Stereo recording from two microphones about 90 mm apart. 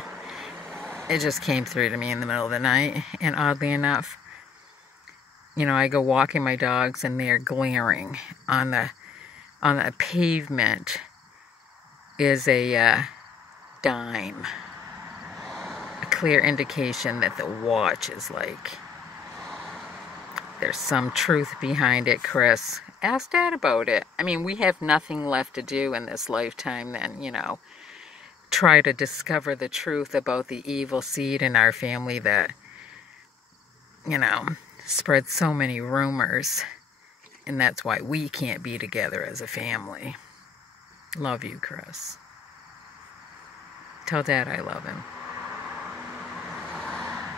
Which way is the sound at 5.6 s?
5° right (ahead or behind).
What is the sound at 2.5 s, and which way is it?
Speech, centre (ahead or behind).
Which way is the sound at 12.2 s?
5° right (ahead or behind).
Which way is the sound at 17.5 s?
10° left (ahead or behind).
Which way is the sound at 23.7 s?
5° right (ahead or behind).